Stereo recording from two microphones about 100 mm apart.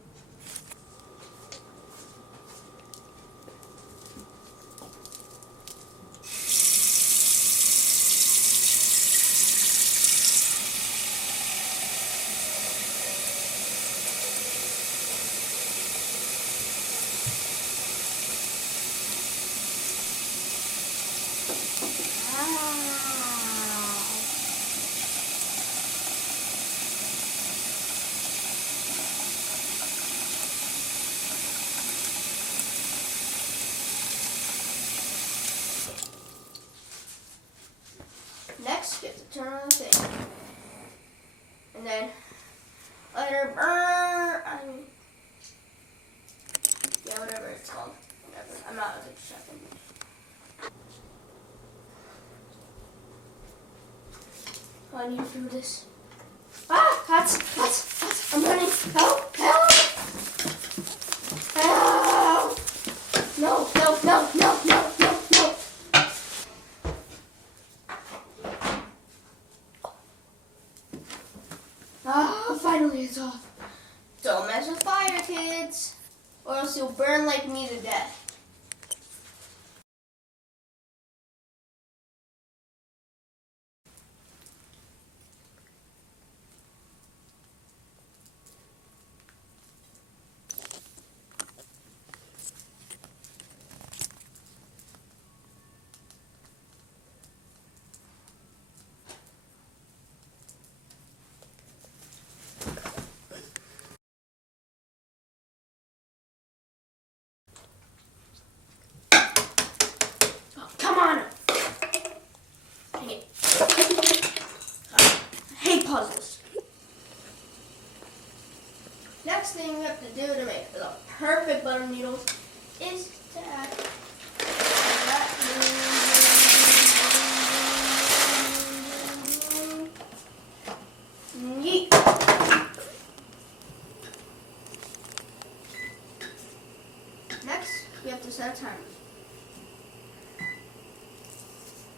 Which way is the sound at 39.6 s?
10° left (ahead or behind).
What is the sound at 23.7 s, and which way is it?
Steam, centre (ahead or behind).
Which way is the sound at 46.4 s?
40° right (ahead or behind).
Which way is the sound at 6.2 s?
Centre (ahead or behind).